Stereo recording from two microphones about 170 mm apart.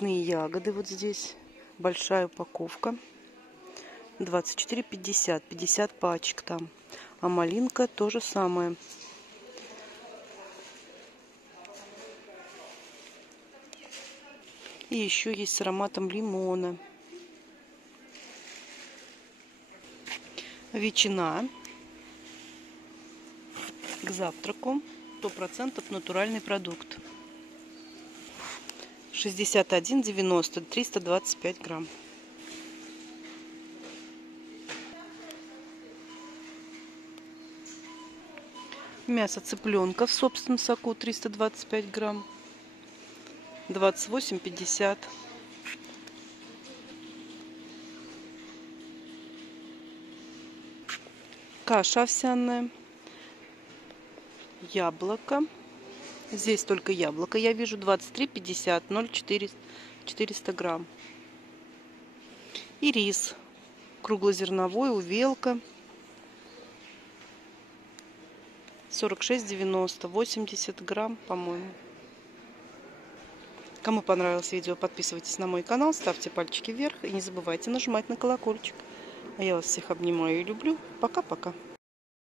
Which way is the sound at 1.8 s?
15° left (ahead or behind).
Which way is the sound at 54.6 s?
5° left (ahead or behind).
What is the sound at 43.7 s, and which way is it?
Speech, centre (ahead or behind).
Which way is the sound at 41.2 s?
5° right (ahead or behind).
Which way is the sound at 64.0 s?
5° left (ahead or behind).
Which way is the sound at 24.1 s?
10° right (ahead or behind).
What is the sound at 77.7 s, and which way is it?
Speech, 10° right (ahead or behind).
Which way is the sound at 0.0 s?
10° left (ahead or behind).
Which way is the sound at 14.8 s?
Centre (ahead or behind).